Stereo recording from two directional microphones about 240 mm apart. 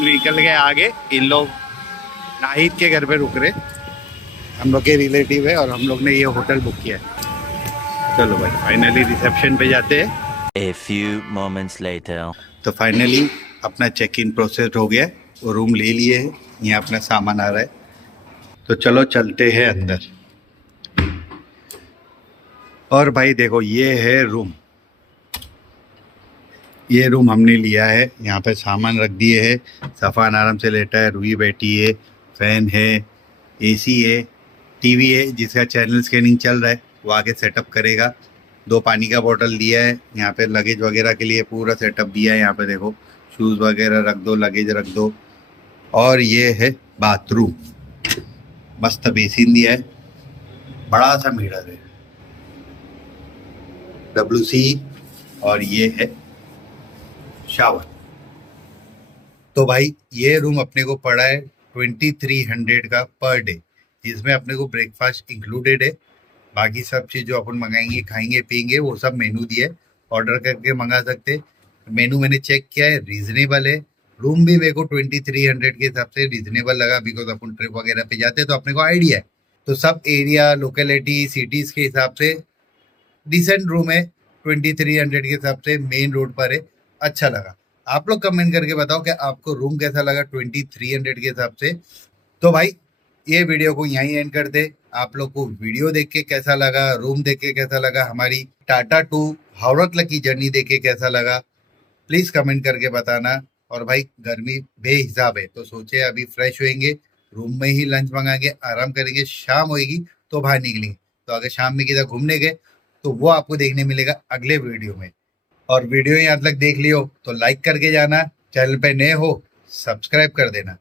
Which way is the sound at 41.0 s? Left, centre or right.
Centre.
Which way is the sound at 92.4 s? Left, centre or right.
Centre.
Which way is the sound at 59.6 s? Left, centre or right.
Centre.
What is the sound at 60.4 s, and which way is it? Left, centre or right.
Speech, centre.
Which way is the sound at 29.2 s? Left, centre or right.
Centre.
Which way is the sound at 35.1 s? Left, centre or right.
Left.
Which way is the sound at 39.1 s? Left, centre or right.
Left.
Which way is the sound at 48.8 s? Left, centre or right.
Centre.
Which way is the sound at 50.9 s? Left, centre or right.
Centre.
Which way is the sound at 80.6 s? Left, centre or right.
Centre.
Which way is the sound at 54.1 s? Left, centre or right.
Centre.